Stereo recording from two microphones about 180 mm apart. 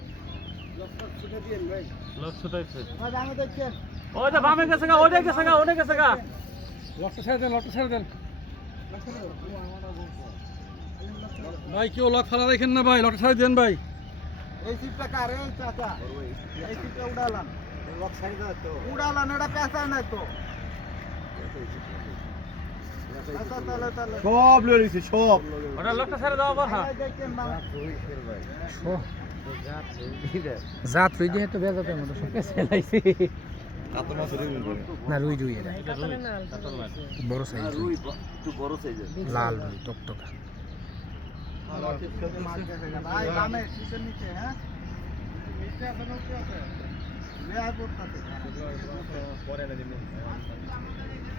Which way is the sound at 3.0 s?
30° left (ahead or behind).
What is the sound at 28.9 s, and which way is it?
Speech, 20° right (ahead or behind).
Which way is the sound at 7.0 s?
85° left.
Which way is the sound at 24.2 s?
50° right (ahead or behind).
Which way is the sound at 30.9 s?
20° right (ahead or behind).